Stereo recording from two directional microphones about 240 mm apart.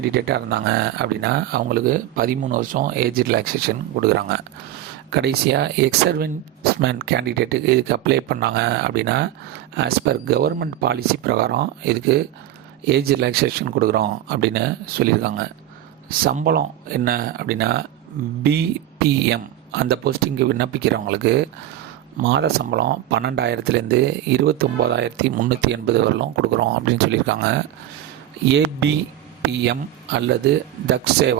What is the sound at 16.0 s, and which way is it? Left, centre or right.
Speech, right.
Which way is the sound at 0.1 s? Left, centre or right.
Right.